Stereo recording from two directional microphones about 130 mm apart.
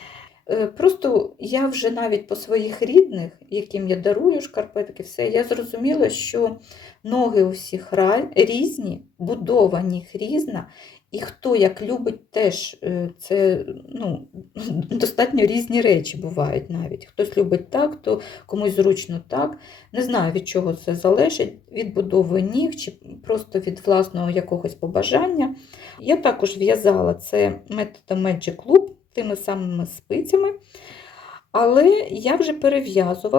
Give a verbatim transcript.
Просто я вже навіть по своїх рідних, яким я дарую шкарпетки, все, я зрозуміла, що ноги у всіх різні, будова ніг різна, і хто як любить теж, це ну, достатньо різні речі бувають навіть. Хтось любить так, хто комусь зручно так. Не знаю, від чого це залежить, від будови ніг чи просто від власного якогось побажання. Я також в'язала це методом Magic Loop, тими самими спицями, але я вже перев'язувала.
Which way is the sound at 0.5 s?
35° left (ahead or behind).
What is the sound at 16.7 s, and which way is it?
Speech, 35° left (ahead or behind).